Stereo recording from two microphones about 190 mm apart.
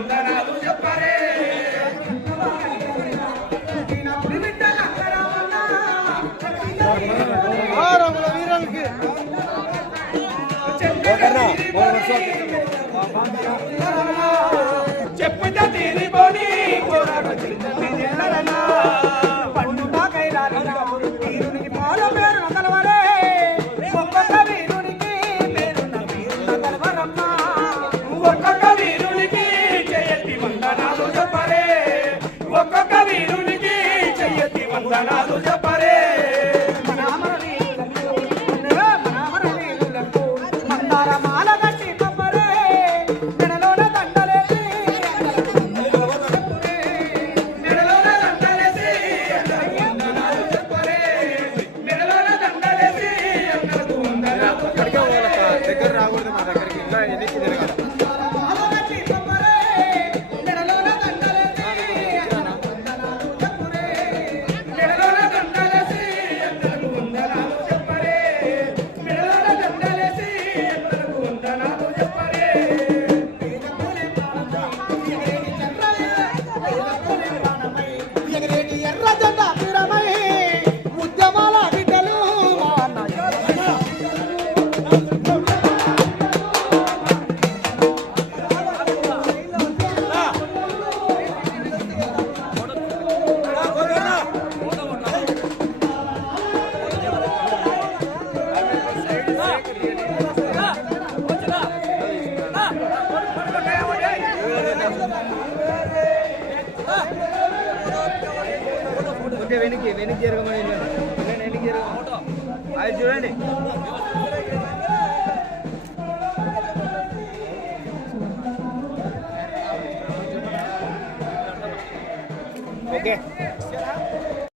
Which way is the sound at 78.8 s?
20° right (ahead or behind).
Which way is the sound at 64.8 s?
60° right (ahead or behind).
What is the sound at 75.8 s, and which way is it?
Music, 55° right (ahead or behind).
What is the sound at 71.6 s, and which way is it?
Music, 50° right (ahead or behind).